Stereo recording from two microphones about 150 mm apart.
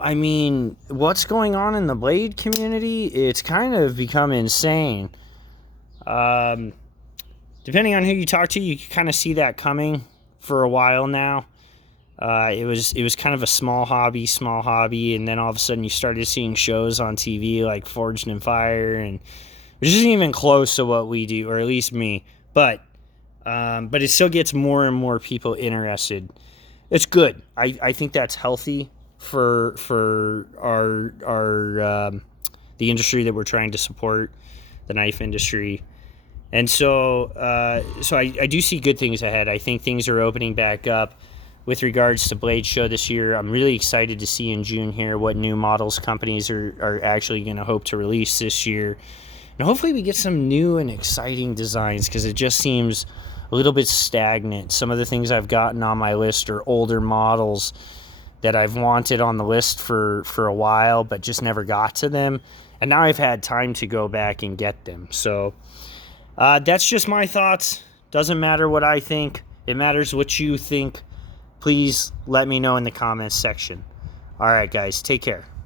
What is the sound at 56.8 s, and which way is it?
Speech, 30° left (ahead or behind).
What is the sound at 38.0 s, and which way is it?
Speech, 50° left (ahead or behind).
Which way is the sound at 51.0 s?
25° left (ahead or behind).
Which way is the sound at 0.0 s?
40° left (ahead or behind).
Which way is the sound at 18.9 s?
45° left (ahead or behind).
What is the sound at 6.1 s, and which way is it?
Speech, 45° left (ahead or behind).